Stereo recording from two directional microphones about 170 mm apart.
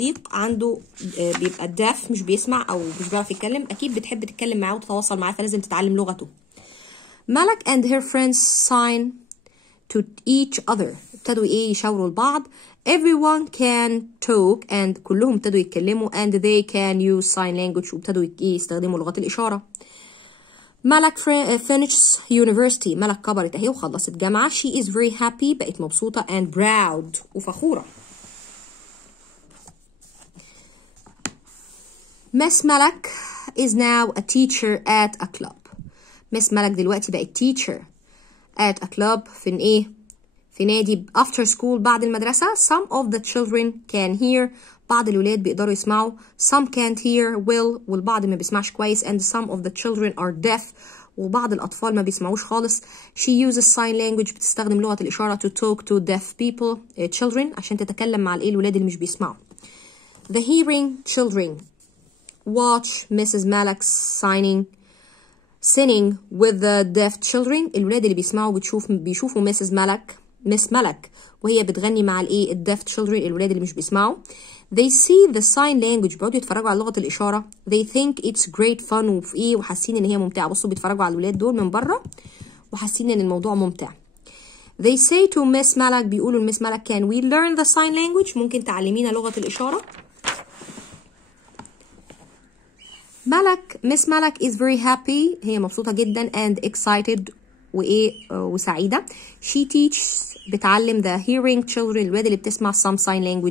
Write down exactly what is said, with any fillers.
عنده بيبقى داف مش بيسمع او مش بيعرف يتكلم، اكيد بتحب تتكلم معاه وتتواصل معاه فلازم تتعلم لغته. ملك and her friends sign to each other. ابتدوا ايه يشاوروا لبعض. Everyone can talk and كلهم ابتدوا يتكلموا and they can use sign language وابتدوا يستخدموا لغة الإشارة. ملك finished university. ملك كبرت اهي وخلصت جامعة. She is very happy. بقت مبسوطة and proud وفخورة. Miss ملك is now a teacher at a club. Miss ملك دلوقتي بقت teacher at a club في ايه؟ في نادي after school بعد المدرسة. Some of the children can hear. بعض الولاد بيقدروا يسمعوا. Some can't hear well. والبعض ما بيسمعش كويس. And some of the children are deaf. وبعض الأطفال ما بيسمعوش خالص. She uses sign language. بتستخدم لغة الإشارة to talk to deaf people uh, children عشان تتكلم مع الإيه الولاد اللي مش بيسمعوا. The hearing children watch Missus Malak signing singing with the deaf children. الولاد اللي بيسمعوا بتشوف بيشوفوا ميسز ملك مس ملك وهي بتغني مع الايه الديف children الولاد اللي مش بيسمعوا. They see the sign language. بيقعدوا يتفرجوا على لغة الإشارة. They think it's great fun وفي ايه وحاسين ان هي ممتعة. بصوا بيتفرجوا على الولاد دول من بره وحاسين ان الموضوع ممتع. They say to Miss ملك بيقولوا لمس ملك can we learn the sign language. ممكن تعلمينا لغة الإشارة. ملك Miss ملك is very happy. هي مبسوطة جدا and excited وايه وسعيدة. She teaches بتعلم the hearing children الولاد اللي بتسمع some sign language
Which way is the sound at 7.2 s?
20° left (ahead or behind).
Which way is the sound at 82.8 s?
25° left (ahead or behind).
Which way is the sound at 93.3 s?
20° left (ahead or behind).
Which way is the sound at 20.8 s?
25° left (ahead or behind).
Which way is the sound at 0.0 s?
40° left (ahead or behind).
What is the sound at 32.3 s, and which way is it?
Speech, 20° left (ahead or behind).